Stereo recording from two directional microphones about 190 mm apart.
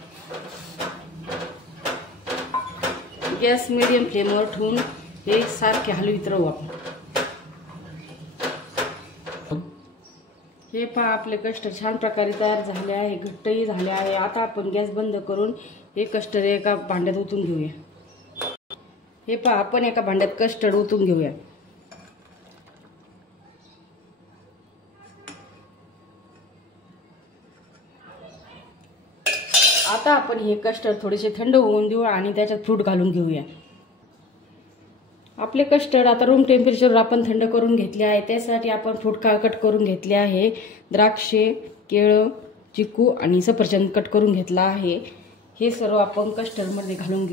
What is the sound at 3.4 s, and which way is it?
Speech, 45° left (ahead or behind).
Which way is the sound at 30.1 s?
20° left (ahead or behind).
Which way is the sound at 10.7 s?
50° left (ahead or behind).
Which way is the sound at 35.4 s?
35° left (ahead or behind).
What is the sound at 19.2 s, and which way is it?
Speech, 40° left (ahead or behind).